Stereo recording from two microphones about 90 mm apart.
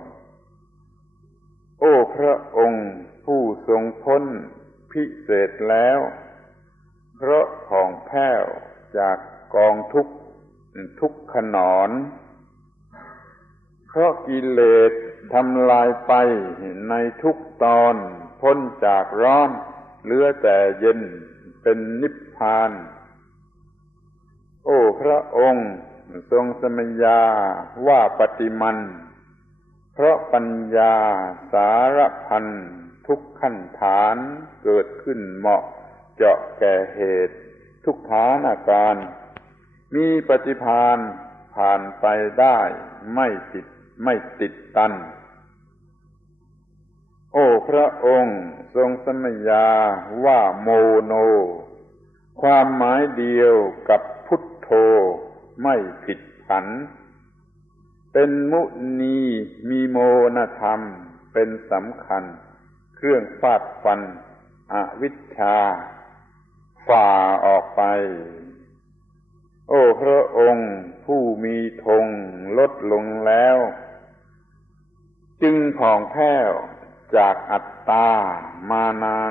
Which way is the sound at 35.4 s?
25° left (ahead or behind).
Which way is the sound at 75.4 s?
25° left (ahead or behind).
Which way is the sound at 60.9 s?
25° left (ahead or behind).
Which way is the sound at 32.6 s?
25° left (ahead or behind).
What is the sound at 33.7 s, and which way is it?
A man's voice, 25° left (ahead or behind).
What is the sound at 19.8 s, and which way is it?
A man's voice, 25° left (ahead or behind).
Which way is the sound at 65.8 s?
25° left (ahead or behind).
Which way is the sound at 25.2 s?
25° left (ahead or behind).